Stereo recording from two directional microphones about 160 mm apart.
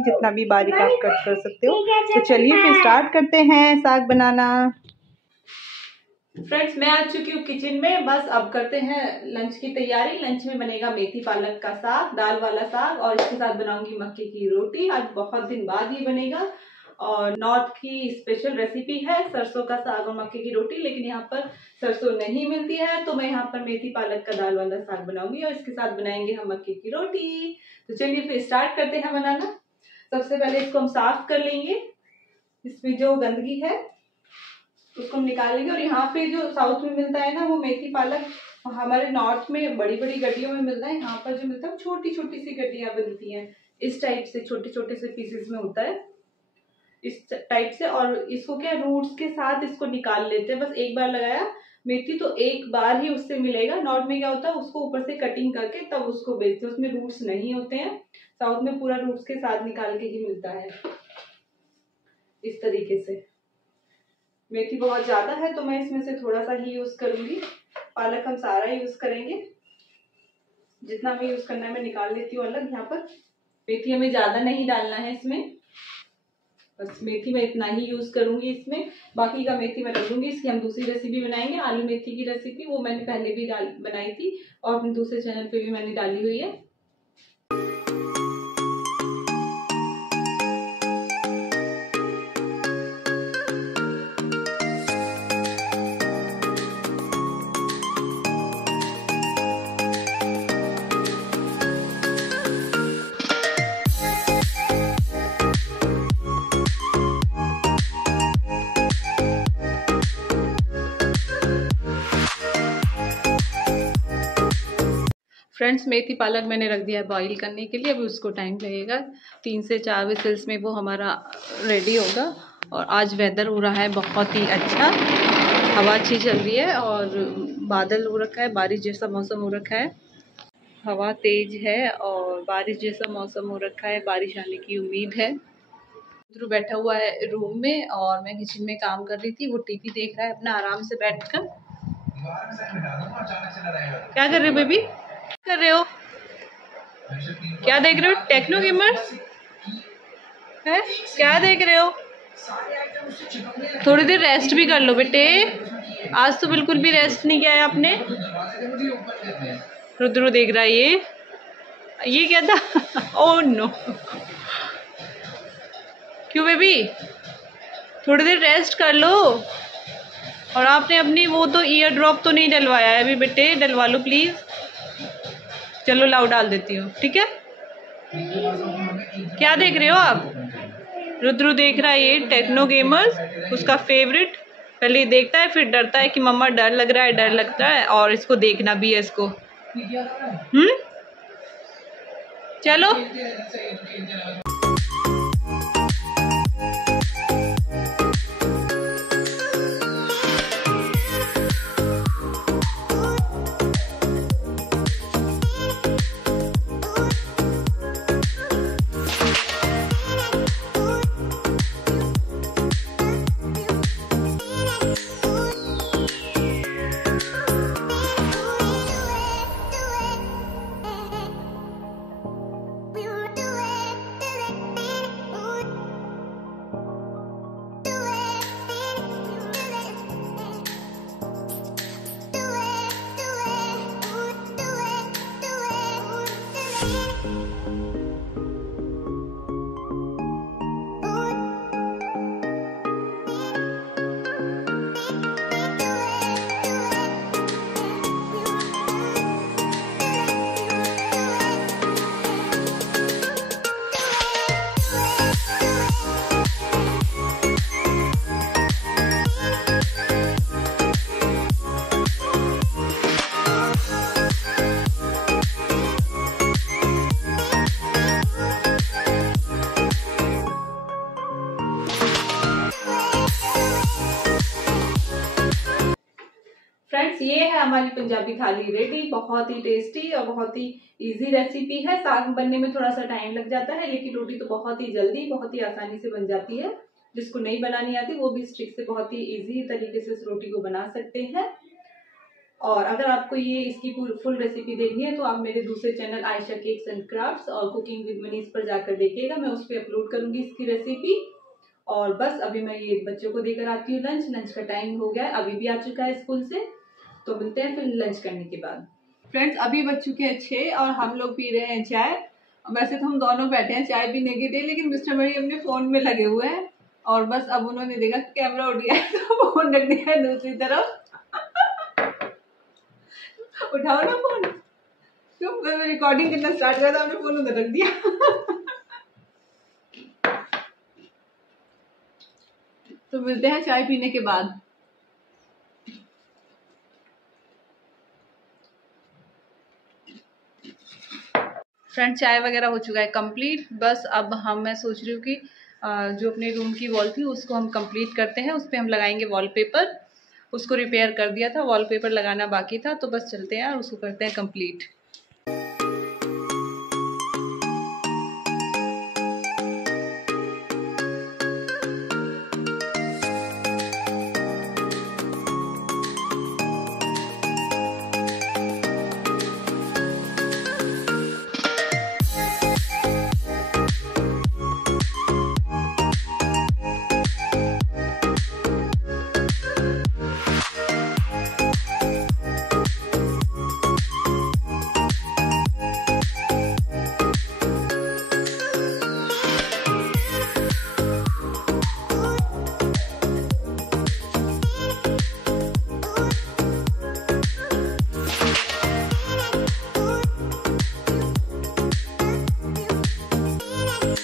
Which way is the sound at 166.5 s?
5° left (ahead or behind).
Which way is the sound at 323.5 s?
15° right (ahead or behind).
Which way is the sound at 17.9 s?
15° left (ahead or behind).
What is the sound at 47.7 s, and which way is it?
A woman's voice, 15° left (ahead or behind).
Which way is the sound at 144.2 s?
5° left (ahead or behind).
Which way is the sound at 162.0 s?
5° left (ahead or behind).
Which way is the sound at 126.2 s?
Centre (ahead or behind).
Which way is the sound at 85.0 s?
25° left (ahead or behind).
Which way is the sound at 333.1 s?
10° right (ahead or behind).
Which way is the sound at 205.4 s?
Centre (ahead or behind).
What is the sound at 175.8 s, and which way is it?
Speech, 10° left (ahead or behind).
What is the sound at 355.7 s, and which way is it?
Music, centre (ahead or behind).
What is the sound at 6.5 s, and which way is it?
A woman's voice, 10° left (ahead or behind).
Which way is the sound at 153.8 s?
Centre (ahead or behind).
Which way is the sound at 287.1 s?
15° left (ahead or behind).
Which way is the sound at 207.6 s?
Centre (ahead or behind).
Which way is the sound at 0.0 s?
20° left (ahead or behind).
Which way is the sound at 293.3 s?
15° left (ahead or behind).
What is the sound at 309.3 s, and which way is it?
A woman's voice, 15° right (ahead or behind).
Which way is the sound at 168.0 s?
5° left (ahead or behind).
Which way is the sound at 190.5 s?
Centre (ahead or behind).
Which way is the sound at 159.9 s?
5° left (ahead or behind).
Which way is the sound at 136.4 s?
Centre (ahead or behind).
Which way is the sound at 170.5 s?
5° left (ahead or behind).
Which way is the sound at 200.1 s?
Centre (ahead or behind).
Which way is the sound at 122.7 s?
10° left (ahead or behind).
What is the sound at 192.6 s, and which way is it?
A woman's voice, 5° left (ahead or behind).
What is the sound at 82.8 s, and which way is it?
A woman's voice, 25° left (ahead or behind).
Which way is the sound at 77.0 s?
25° left (ahead or behind).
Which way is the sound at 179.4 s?
5° left (ahead or behind).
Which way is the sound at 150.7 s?
10° left (ahead or behind).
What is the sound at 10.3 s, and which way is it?
A woman's voice, 15° left (ahead or behind).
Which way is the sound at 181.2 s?
10° left (ahead or behind).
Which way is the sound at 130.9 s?
5° right (ahead or behind).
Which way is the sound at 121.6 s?
20° left (ahead or behind).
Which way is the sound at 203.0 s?
Centre (ahead or behind).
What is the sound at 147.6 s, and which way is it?
A woman's voice, 5° left (ahead or behind).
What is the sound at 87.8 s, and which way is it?
Music, centre (ahead or behind).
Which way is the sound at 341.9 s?
Centre (ahead or behind).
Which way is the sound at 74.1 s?
10° left (ahead or behind).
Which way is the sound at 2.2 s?
15° left (ahead or behind).